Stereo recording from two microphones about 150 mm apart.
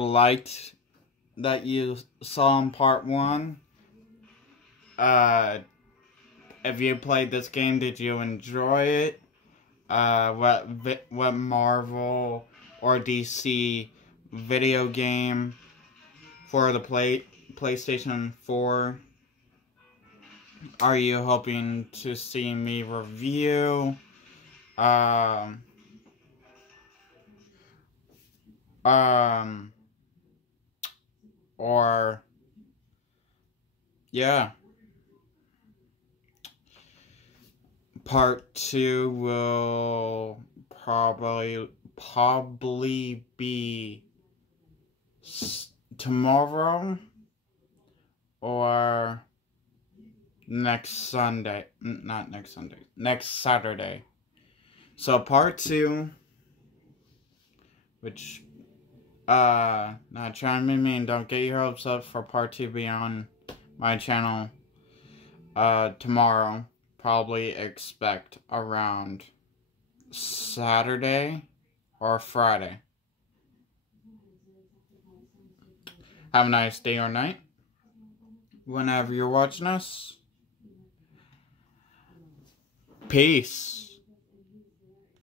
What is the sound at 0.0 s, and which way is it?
Speech, 40° left (ahead or behind).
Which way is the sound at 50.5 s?
40° left (ahead or behind).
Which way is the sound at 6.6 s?
55° left (ahead or behind).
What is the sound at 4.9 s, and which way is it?
Speech, 60° left (ahead or behind).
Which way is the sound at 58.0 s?
50° left (ahead or behind).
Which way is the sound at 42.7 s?
40° left (ahead or behind).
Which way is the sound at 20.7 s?
50° left (ahead or behind).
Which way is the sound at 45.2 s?
40° left (ahead or behind).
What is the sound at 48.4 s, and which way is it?
Speech, 35° left (ahead or behind).